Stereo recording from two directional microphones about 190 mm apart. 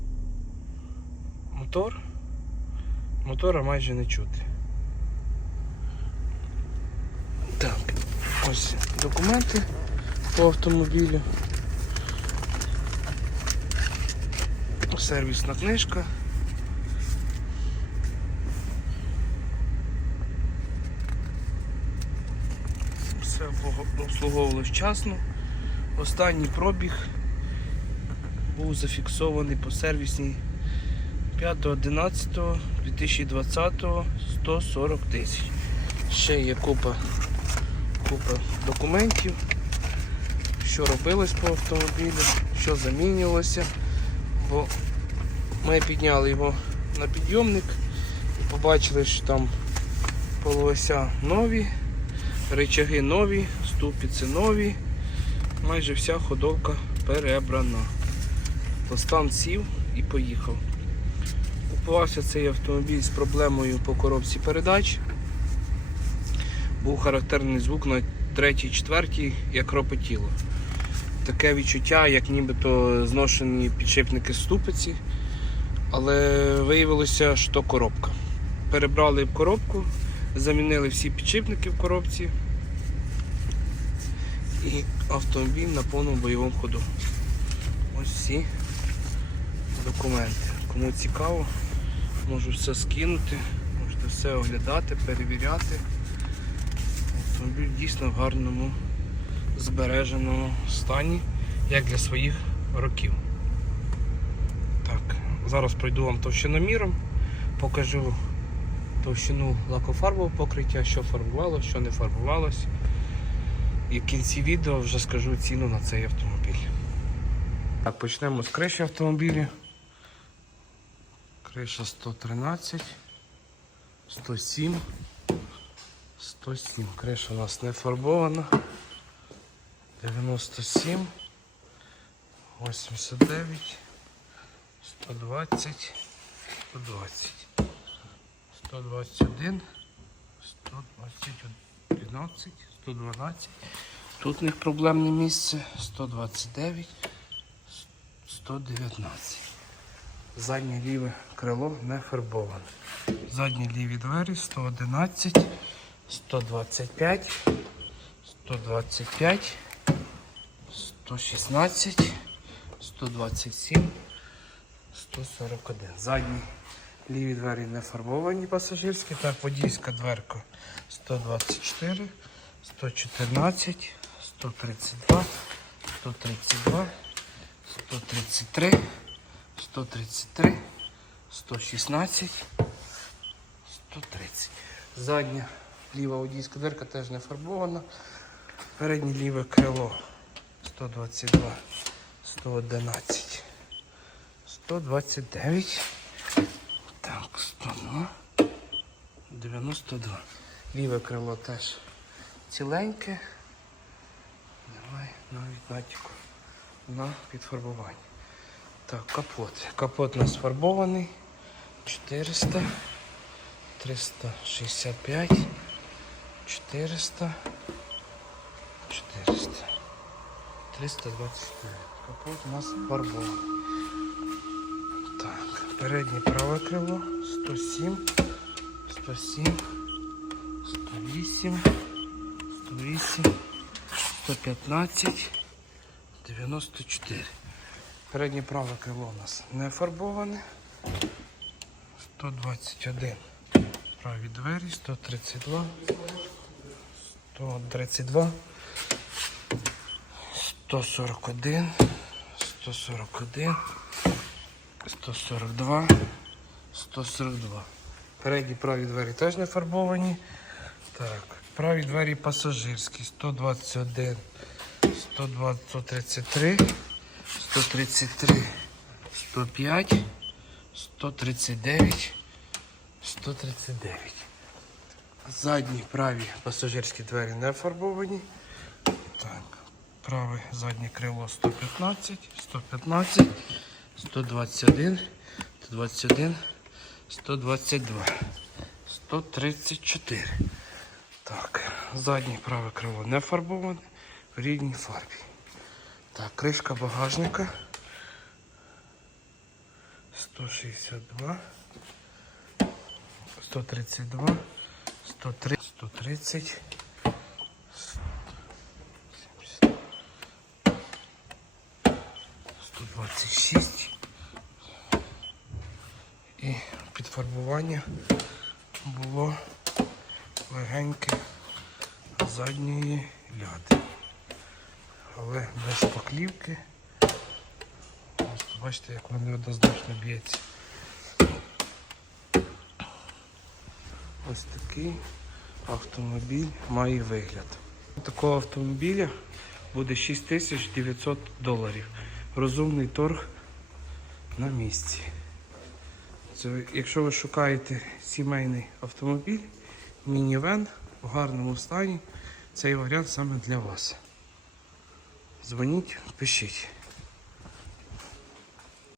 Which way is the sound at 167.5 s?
15° right (ahead or behind).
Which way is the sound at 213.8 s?
5° left (ahead or behind).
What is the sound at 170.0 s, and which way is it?
Speech, centre (ahead or behind).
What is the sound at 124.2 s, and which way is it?
Speech, 15° right (ahead or behind).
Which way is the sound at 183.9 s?
10° right (ahead or behind).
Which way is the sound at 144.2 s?
5° right (ahead or behind).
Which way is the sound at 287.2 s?
Centre (ahead or behind).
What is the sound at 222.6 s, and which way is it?
Speech, 15° right (ahead or behind).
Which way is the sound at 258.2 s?
10° right (ahead or behind).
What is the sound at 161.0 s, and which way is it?
Speech, 5° left (ahead or behind).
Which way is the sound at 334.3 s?
15° right (ahead or behind).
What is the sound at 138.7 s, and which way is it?
Speech, centre (ahead or behind).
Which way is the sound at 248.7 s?
5° right (ahead or behind).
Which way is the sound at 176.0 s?
10° right (ahead or behind).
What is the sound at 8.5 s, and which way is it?
Speech, 20° left (ahead or behind).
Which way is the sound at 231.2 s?
10° right (ahead or behind).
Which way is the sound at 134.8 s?
5° right (ahead or behind).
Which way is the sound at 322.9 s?
10° right (ahead or behind).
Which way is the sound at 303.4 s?
10° right (ahead or behind).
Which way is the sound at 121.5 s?
Centre (ahead or behind).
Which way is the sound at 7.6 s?
5° left (ahead or behind).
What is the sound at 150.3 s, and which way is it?
Speech, 15° right (ahead or behind).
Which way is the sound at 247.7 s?
5° right (ahead or behind).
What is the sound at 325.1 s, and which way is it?
Speech, 15° right (ahead or behind).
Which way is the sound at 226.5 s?
5° right (ahead or behind).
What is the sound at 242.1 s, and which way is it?
Speech, centre (ahead or behind).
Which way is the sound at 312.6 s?
10° right (ahead or behind).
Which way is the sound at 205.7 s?
10° right (ahead or behind).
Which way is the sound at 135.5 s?
Centre (ahead or behind).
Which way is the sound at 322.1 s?
Centre (ahead or behind).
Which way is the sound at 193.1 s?
Centre (ahead or behind).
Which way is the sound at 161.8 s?
Centre (ahead or behind).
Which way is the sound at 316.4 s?
Centre (ahead or behind).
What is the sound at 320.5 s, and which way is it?
Speech, 5° left (ahead or behind).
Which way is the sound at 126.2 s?
Centre (ahead or behind).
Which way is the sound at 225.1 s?
Centre (ahead or behind).